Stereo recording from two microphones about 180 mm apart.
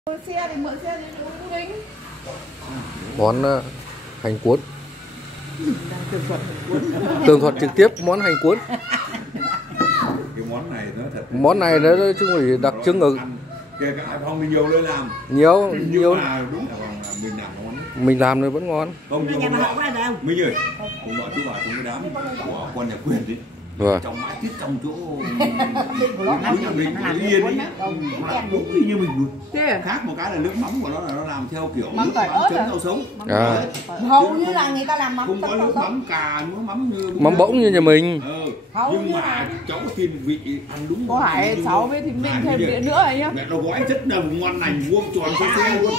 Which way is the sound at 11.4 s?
5° left (ahead or behind).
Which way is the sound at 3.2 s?
Centre (ahead or behind).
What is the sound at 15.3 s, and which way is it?
Speech, centre (ahead or behind).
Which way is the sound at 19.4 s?
40° right (ahead or behind).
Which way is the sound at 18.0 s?
5° right (ahead or behind).